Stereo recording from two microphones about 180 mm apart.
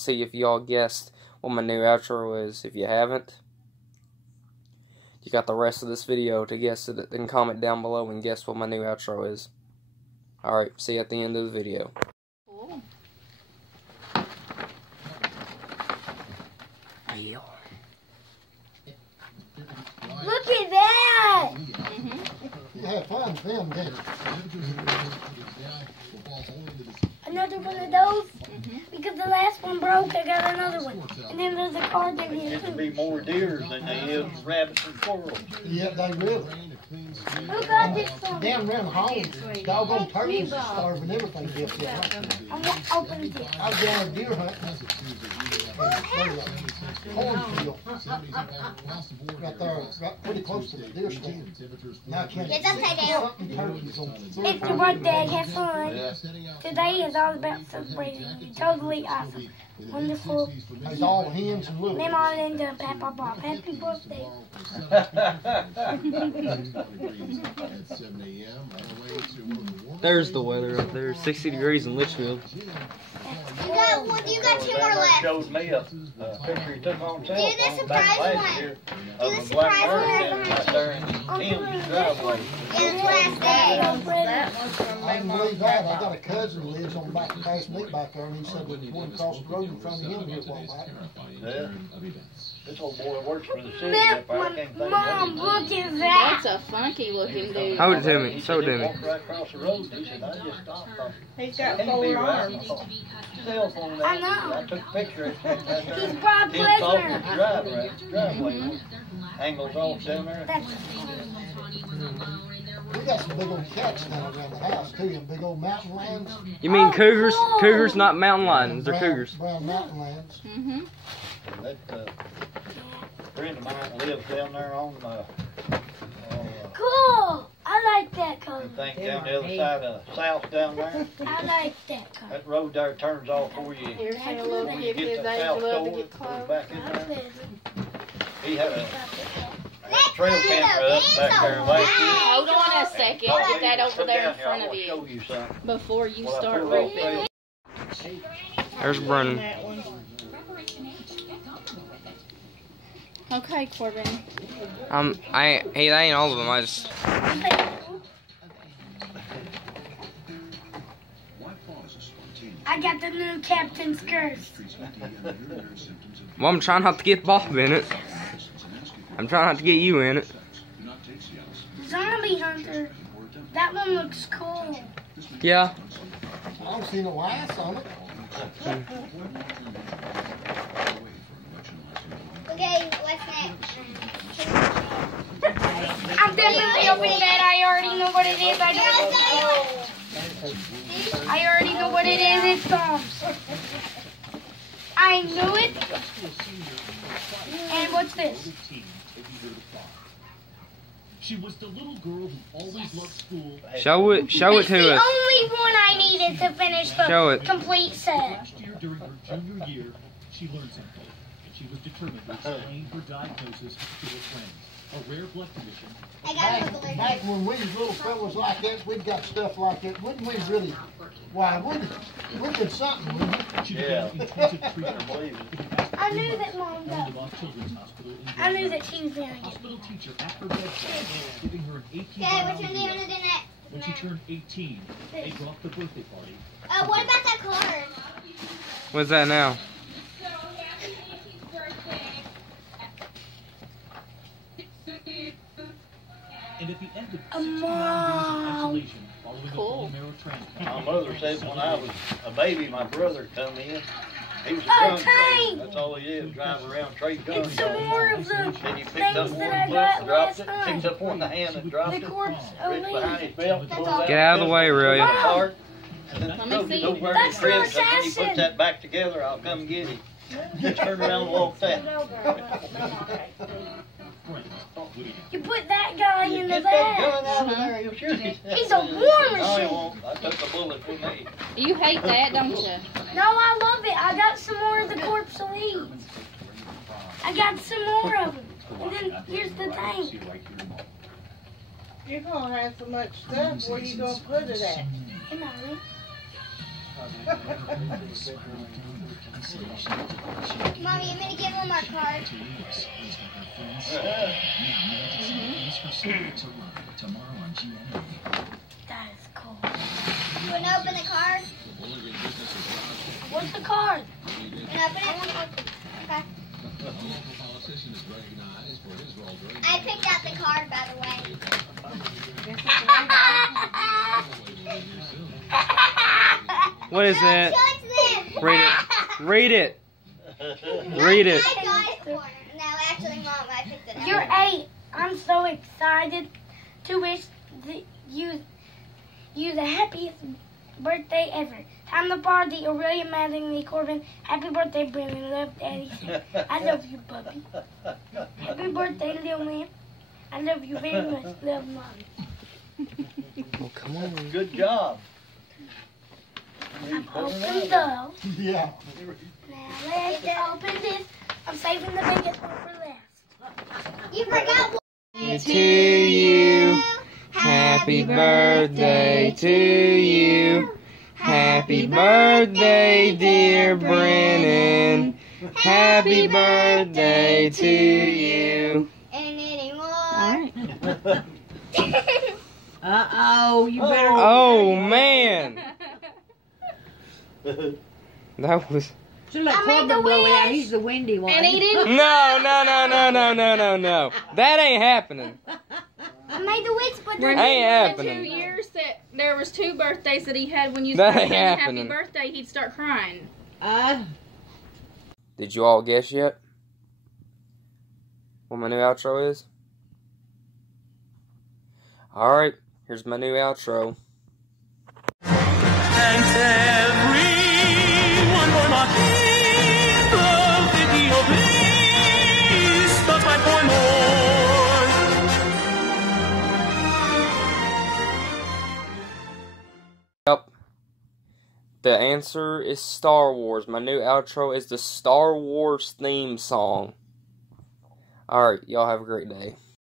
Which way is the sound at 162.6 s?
10° right (ahead or behind).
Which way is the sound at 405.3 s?
25° left (ahead or behind).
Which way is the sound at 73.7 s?
50° left (ahead or behind).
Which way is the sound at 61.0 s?
40° left (ahead or behind).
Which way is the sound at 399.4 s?
65° right (ahead or behind).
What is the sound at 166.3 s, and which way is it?
A woman's voice, 10° right (ahead or behind).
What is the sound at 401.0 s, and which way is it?
Speech, centre (ahead or behind).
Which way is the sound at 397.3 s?
Centre (ahead or behind).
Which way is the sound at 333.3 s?
45° left (ahead or behind).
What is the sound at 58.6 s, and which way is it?
Speech, 10° right (ahead or behind).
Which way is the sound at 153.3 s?
40° right (ahead or behind).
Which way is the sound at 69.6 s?
25° right (ahead or behind).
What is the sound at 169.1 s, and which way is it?
A woman's voice, 15° right (ahead or behind).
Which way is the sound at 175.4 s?
20° right (ahead or behind).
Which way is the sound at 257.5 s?
10° right (ahead or behind).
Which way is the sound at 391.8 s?
Centre (ahead or behind).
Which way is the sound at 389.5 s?
20° right (ahead or behind).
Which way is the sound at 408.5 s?
25° left (ahead or behind).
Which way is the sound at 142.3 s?
45° right (ahead or behind).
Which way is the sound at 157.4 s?
5° right (ahead or behind).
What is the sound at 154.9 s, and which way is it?
A man's voice, 15° right (ahead or behind).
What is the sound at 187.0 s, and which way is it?
Speech, 5° right (ahead or behind).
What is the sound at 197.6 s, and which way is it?
Speech, 5° right (ahead or behind).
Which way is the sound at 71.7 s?
20° right (ahead or behind).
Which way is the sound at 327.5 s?
40° left (ahead or behind).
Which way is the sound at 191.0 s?
5° right (ahead or behind).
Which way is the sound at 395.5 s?
30° left (ahead or behind).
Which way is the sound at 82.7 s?
50° left (ahead or behind).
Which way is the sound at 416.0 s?
Centre (ahead or behind).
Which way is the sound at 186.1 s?
10° right (ahead or behind).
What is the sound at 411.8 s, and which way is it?
Speech, 25° left (ahead or behind).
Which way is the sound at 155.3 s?
5° right (ahead or behind).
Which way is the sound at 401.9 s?
65° right (ahead or behind).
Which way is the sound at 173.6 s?
10° right (ahead or behind).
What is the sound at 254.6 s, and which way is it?
Child singing, 10° right (ahead or behind).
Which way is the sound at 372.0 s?
5° right (ahead or behind).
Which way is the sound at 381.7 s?
45° right (ahead or behind).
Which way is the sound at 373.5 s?
5° right (ahead or behind).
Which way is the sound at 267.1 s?
15° right (ahead or behind).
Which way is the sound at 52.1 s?
50° left (ahead or behind).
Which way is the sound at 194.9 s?
10° right (ahead or behind).